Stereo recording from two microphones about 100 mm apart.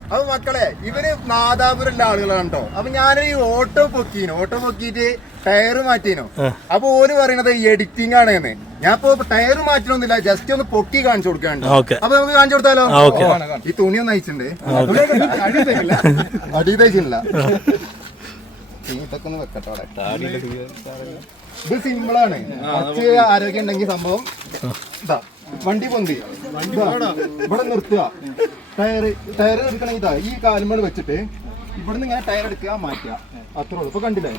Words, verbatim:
അപ്പൊ മക്കളെ ഇവര് നാദാപുരമുള്ള ആളുകളാണ് കേട്ടോ. അപ്പൊ ഞാനൊരു ഓട്ടോ പൊക്കീനോ ഓട്ടോ പൊക്കിയിട്ട് ടയറ് മാറ്റീനോ. അപ്പൊ ഓര് പറയണത് എഡിറ്റിംഗ് ആണ് എന്ന്. ഞാൻ ഇപ്പൊ ടയറ് മാറ്റണൊന്നുമില്ല, ജസ്റ്റ് ഒന്ന് പൊക്കി കാണിച്ചു കൊടുക്കാണ്ട്. അപ്പൊ നമുക്ക് കാണിച്ചു കൊടുത്താലോ? ഈ തുണി ഒന്ന് അയച്ചിട്ടുണ്ട്, അടി തയ്ച്ചില്ല. ഇതൊക്കെ ഒന്ന് വെക്കട്ടെ. ഇത് സിമ്പിളാണ്, കുറച്ച് ആരോഗ്യം ഉണ്ടെങ്കിൽ സംഭവം ഇതാ. വണ്ടി പൊന്തി ഇവിടെ നിർത്തുക, ടയറ് ടയർ എടുക്കണ ഇതാ ഈ കാലുമ്പോൾ വെച്ചിട്ട് ഇവിടുന്ന് ഇങ്ങനെ ടയർ എടുക്കുക, മാറ്റുക, അത്രേ ഉള്ളൂ. ഇപ്പൊ കണ്ടില്ലേ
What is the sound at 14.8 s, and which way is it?
Speech, 30° left (ahead or behind).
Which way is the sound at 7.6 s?
30° left (ahead or behind).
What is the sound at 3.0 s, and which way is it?
Speech, 35° left (ahead or behind).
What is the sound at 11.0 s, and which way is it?
A man's voice, 25° left (ahead or behind).